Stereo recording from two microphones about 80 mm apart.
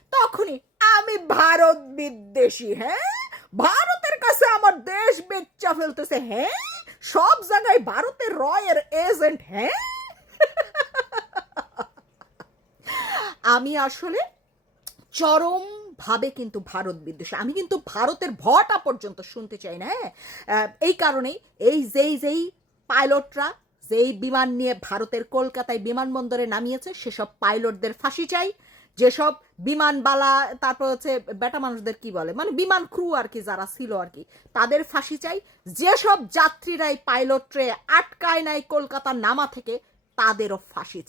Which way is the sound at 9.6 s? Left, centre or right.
Right.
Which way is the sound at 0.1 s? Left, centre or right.
Right.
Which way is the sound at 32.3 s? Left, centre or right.
Right.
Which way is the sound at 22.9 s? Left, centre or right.
Right.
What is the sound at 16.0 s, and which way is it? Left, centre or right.
Speech, right.